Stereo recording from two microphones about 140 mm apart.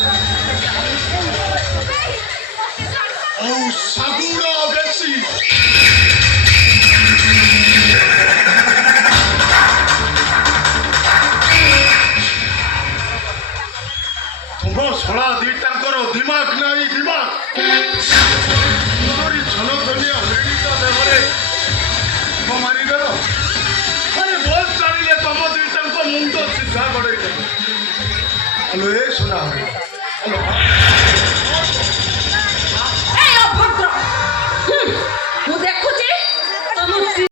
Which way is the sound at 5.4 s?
50° right (ahead or behind).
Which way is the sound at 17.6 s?
40° right (ahead or behind).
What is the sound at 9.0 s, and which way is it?
Music, 50° right (ahead or behind).